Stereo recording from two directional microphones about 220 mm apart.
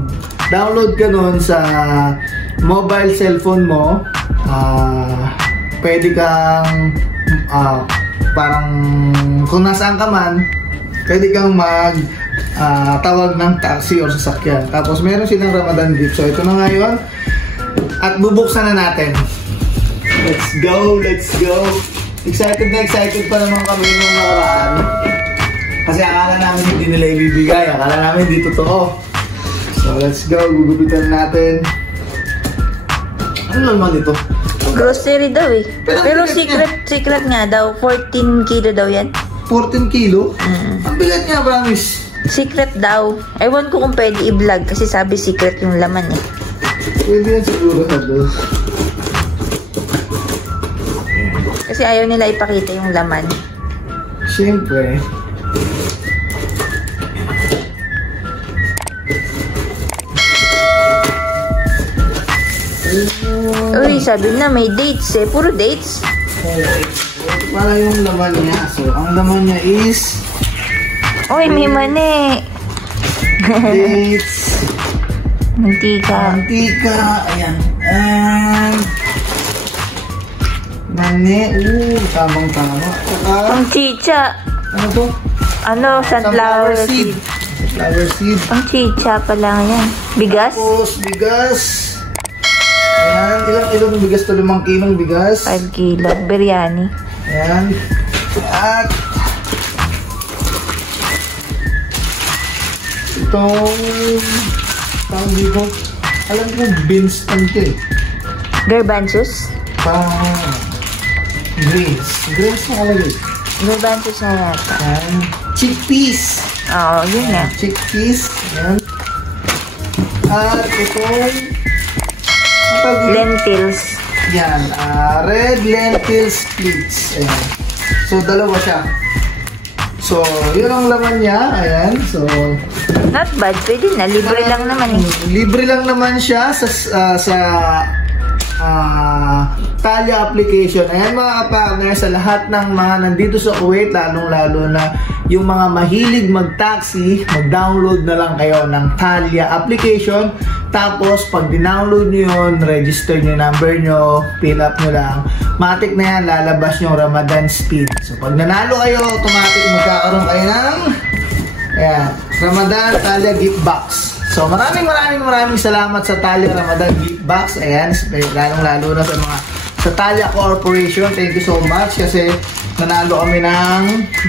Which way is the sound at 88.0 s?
Centre (ahead or behind).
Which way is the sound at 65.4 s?
15° left (ahead or behind).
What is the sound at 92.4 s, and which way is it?
Church bell, centre (ahead or behind).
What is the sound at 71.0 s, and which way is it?
Speech, 5° left (ahead or behind).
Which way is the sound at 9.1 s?
Centre (ahead or behind).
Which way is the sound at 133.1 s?
10° left (ahead or behind).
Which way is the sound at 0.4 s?
5° left (ahead or behind).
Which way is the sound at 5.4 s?
Centre (ahead or behind).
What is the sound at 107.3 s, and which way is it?
Speech, centre (ahead or behind).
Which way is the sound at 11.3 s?
5° left (ahead or behind).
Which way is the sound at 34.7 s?
15° left (ahead or behind).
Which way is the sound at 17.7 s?
Centre (ahead or behind).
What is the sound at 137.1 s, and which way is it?
Music, 5° left (ahead or behind).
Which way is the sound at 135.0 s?
Centre (ahead or behind).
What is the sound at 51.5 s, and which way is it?
Speech, 15° left (ahead or behind).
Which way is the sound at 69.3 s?
10° left (ahead or behind).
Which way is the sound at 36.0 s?
20° left (ahead or behind).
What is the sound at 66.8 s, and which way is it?
Music, centre (ahead or behind).